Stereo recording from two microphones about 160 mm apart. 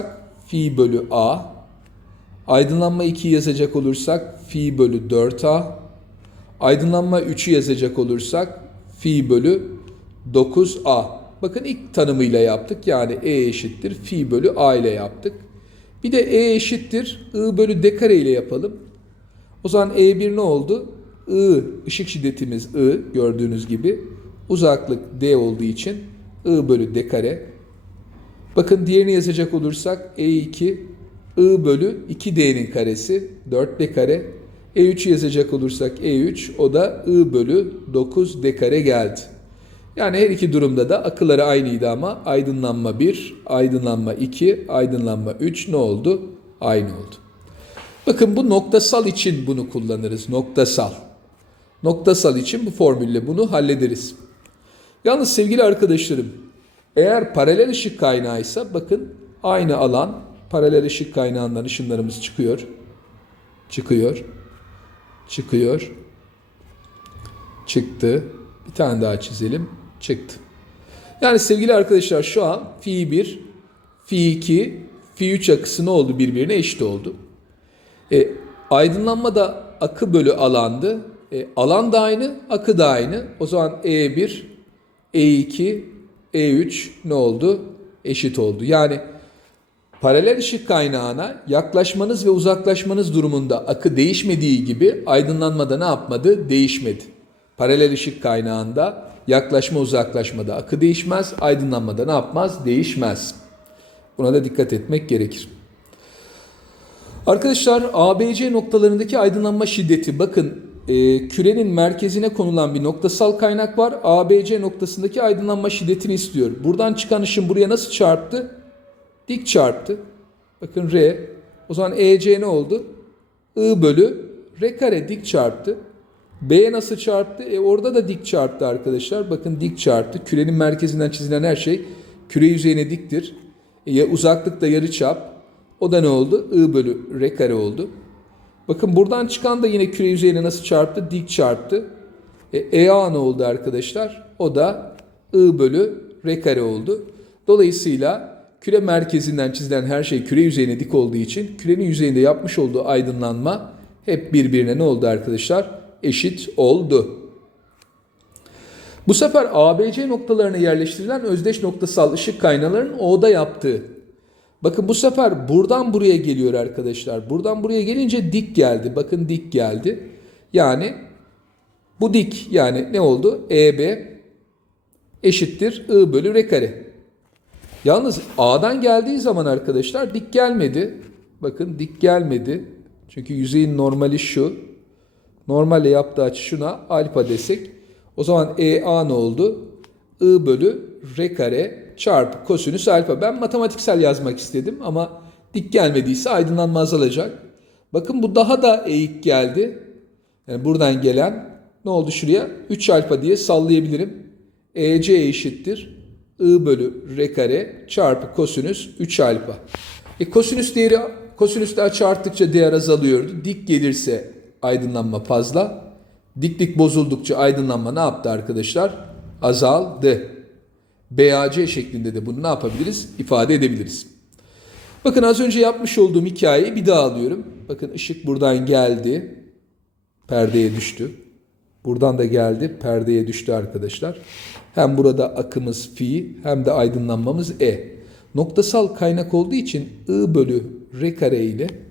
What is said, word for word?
Fi bölü A. Aydınlanma ikiyi yazacak olursak fi bölü dört A. Aydınlanma üçü yazacak olursak fi bölü dokuz A. Bakın ilk tanımıyla yaptık. Yani E eşittir fi bölü A ile yaptık. Bir de E eşittir I bölü D kare ile yapalım. O zaman E bir ne oldu? I, ışık şiddetimiz I gördüğünüz gibi. Uzaklık D olduğu için I bölü D kare. Bakın diğerini yazacak olursak E iki I bölü iki D'nin karesi dört D kare. E üçü yazacak olursak E üç o da I bölü dokuz D kare geldi. Yani her iki durumda da akıları aynıydı ama aydınlanma bir, aydınlanma iki, aydınlanma üç ne oldu? Aynı oldu. Bakın bu noktasal için bunu kullanırız. Noktasal. Noktasal için bu formülle bunu hallederiz. Yalnız sevgili arkadaşlarım, eğer paralel ışık kaynağıysa bakın aynı alan paralel ışık kaynağından ışınlarımız çıkıyor. Çıkıyor. Çıkıyor. Çıktı. Bir tane daha çizelim. Çıktı. Yani sevgili arkadaşlar şu an fi bir, fi iki, fi üç akısı ne oldu? Birbirine eşit oldu. E, aydınlanma da akı bölü alandı. E, alan da aynı, akı da aynı. O zaman E bir, E iki, E üç ne oldu? Eşit oldu. Yani paralel ışık kaynağına yaklaşmanız ve uzaklaşmanız durumunda akı değişmediği gibi aydınlanmada ne yapmadı? Değişmedi. Paralel ışık kaynağında yaklaşma uzaklaşmada akı değişmez, aydınlanmada ne yapmaz? Değişmez. Buna da dikkat etmek gerekir. Arkadaşlar A B C noktalarındaki aydınlanma şiddeti bakın e, kürenin merkezine konulan bir noktasal kaynak var. A B C noktasındaki aydınlanma şiddetini istiyor. Buradan çıkan ışın buraya nasıl çarptı? Dik çarptı. Bakın R. O zaman E C ne oldu? I bölü R kare dik çarptı. B'ye nasıl çarptı? E orada da dik çarptı arkadaşlar. Bakın dik çarptı. Kürenin merkezinden çizilen her şey küre yüzeyine diktir. E, uzaklık da yarıçap. O da ne oldu? I bölü R kare oldu. Bakın buradan çıkan da yine küre yüzeyine nasıl çarptı? Dik çarptı. E, E A ne oldu arkadaşlar? O da I bölü R kare oldu. Dolayısıyla küre merkezinden çizilen her şey küre yüzeyine dik olduğu için kürenin yüzeyinde yapmış olduğu aydınlanma hep birbirine ne oldu arkadaşlar? Eşit oldu. Bu sefer A B C noktalarına yerleştirilen özdeş noktasal ışık kaynaklarının O'da yaptığı. Bakın bu sefer buradan buraya geliyor arkadaşlar. Buradan buraya gelince dik geldi. Bakın dik geldi. Yani bu dik yani ne oldu? E B eşittir I bölü R kare. Yalnız A'dan geldiği zaman arkadaşlar dik gelmedi. Bakın dik gelmedi. Çünkü yüzeyin normali şu. Normalle yaptığı açı şuna alfa desek. O zaman E A ne oldu? I bölü R kare çarpı kosinüs alfa. Ben matematiksel yazmak istedim ama dik gelmediyse aydınlanma azalacak. Bakın bu daha da eğik geldi. Yani buradan gelen ne oldu şuraya? üç alfa diye sallayabilirim. E C eşittir I bölü R kare çarpı kosinüs üç alfa. E kosinüs değeri kosinüsle açı arttıkça değer azalıyordu. Dik gelirse aydınlanma fazla. Dik dik bozuldukça aydınlanma ne yaptı arkadaşlar? Azaldı. B A C şeklinde de bunu ne yapabiliriz? İfade edebiliriz. Bakın az önce yapmış olduğum hikayeyi bir daha alıyorum. Bakın ışık buradan geldi. Perdeye düştü. Buradan da geldi. Perdeye düştü arkadaşlar. Hem burada akımız fi hem de aydınlanmamız E. Noktasal kaynak olduğu için I bölü R kare ile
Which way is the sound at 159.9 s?
30° left (ahead or behind).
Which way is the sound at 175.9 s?
35° left (ahead or behind).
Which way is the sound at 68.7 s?
40° left (ahead or behind).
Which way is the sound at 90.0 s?
45° left (ahead or behind).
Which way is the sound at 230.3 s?
40° left (ahead or behind).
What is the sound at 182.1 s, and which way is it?
A man's voice, 35° left (ahead or behind).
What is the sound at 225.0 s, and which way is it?
A man's voice, 35° left (ahead or behind).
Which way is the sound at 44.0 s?
40° left (ahead or behind).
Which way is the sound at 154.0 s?
35° left (ahead or behind).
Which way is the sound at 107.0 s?
35° left (ahead or behind).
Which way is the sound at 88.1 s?
35° left (ahead or behind).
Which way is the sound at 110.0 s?
35° left (ahead or behind).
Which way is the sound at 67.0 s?
35° left (ahead or behind).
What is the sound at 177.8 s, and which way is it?
A man's voice, 40° left (ahead or behind).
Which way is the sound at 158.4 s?
35° left (ahead or behind).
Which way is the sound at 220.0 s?
30° left (ahead or behind).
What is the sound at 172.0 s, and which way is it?
A man's voice, 35° left (ahead or behind).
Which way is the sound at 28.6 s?
40° left (ahead or behind).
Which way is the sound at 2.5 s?
40° left (ahead or behind).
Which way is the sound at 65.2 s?
40° left (ahead or behind).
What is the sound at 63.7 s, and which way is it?
A man's voice, 40° left (ahead or behind).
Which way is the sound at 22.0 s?
40° left (ahead or behind).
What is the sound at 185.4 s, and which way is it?
A man's voice, 35° left (ahead or behind).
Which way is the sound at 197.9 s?
40° left (ahead or behind).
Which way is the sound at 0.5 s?
40° left (ahead or behind).